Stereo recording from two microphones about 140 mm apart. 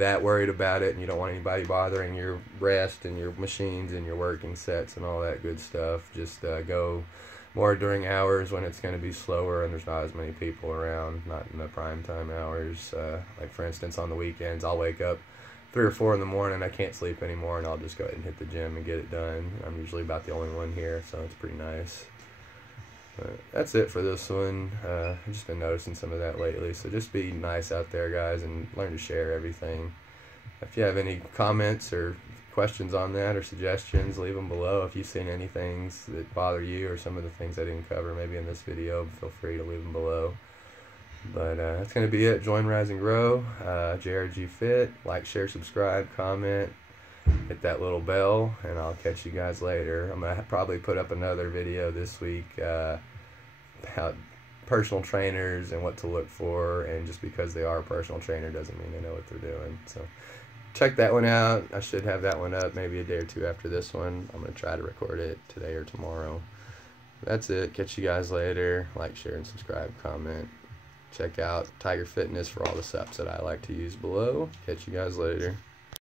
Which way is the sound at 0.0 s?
15° left (ahead or behind).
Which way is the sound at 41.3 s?
15° left (ahead or behind).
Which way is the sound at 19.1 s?
15° left (ahead or behind).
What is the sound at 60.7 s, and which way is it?
Speech, 15° left (ahead or behind).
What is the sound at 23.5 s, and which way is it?
Speech, 15° left (ahead or behind).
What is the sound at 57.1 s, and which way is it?
Speech, 15° left (ahead or behind).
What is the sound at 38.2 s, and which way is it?
Speech, 15° left (ahead or behind).